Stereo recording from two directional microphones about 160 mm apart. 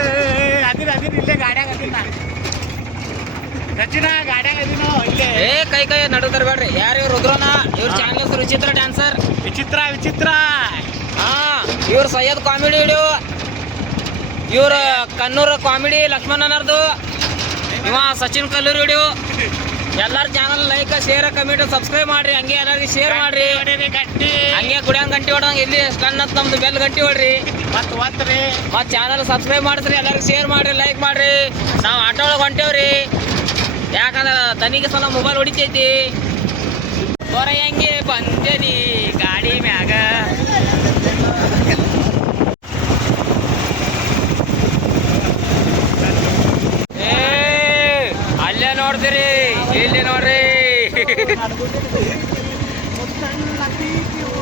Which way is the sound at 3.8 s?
70° left (ahead or behind).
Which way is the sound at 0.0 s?
30° left (ahead or behind).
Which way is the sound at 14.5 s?
5° right (ahead or behind).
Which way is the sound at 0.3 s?
45° left (ahead or behind).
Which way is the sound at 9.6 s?
Centre (ahead or behind).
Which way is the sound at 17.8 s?
5° left (ahead or behind).